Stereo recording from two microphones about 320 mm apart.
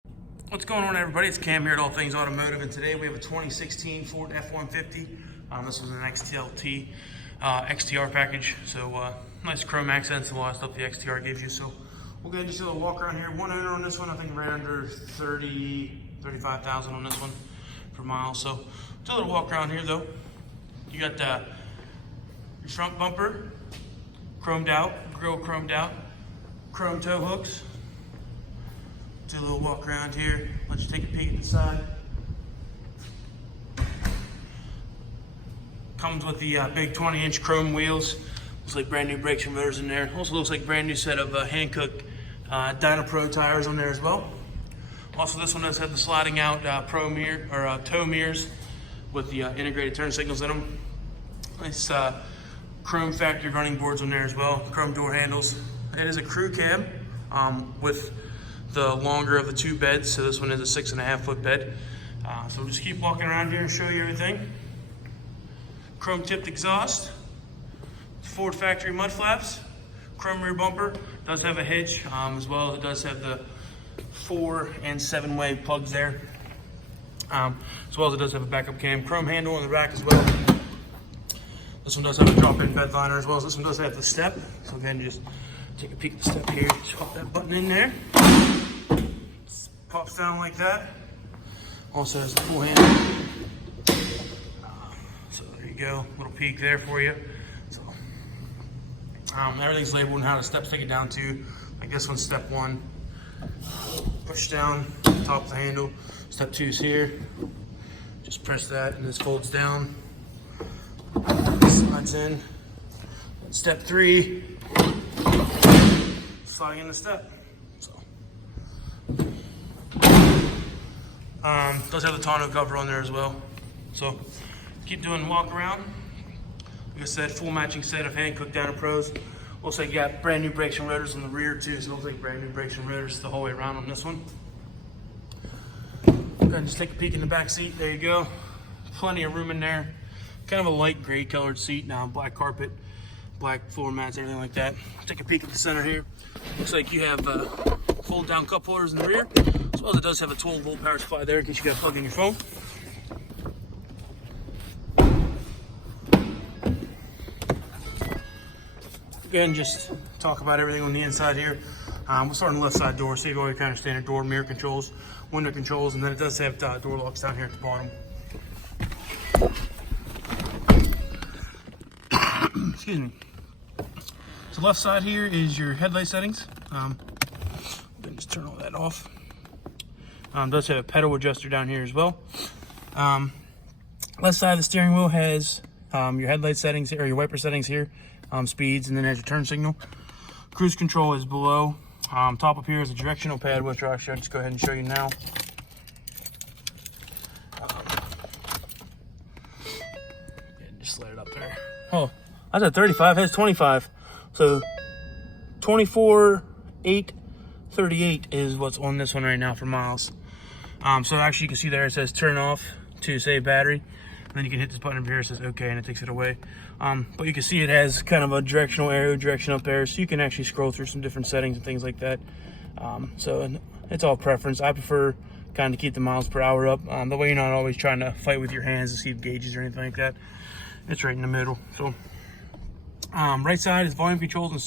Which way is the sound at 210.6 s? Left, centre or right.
Centre.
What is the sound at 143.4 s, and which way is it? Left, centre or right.
Speech, right.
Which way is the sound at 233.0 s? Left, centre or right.
Centre.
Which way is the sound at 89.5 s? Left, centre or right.
Centre.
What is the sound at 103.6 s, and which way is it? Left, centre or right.
Mechanisms, centre.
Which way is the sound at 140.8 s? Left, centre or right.
Centre.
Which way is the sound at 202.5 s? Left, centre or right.
Centre.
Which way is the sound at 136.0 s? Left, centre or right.
Centre.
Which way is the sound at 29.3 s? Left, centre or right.
Centre.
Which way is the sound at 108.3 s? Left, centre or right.
Centre.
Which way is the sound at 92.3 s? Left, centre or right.
Centre.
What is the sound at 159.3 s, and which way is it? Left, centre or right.
Speech, centre.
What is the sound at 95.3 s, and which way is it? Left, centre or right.
A man's voice, centre.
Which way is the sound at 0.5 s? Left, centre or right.
Centre.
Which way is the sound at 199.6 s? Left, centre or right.
Centre.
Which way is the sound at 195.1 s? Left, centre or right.
Left.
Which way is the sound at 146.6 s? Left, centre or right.
Centre.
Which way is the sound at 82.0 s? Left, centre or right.
Centre.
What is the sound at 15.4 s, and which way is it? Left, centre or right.
A man's voice, centre.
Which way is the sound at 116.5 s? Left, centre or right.
Centre.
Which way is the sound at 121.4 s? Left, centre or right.
Centre.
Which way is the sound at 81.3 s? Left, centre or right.
Centre.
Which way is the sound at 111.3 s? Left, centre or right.
Centre.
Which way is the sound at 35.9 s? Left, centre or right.
Centre.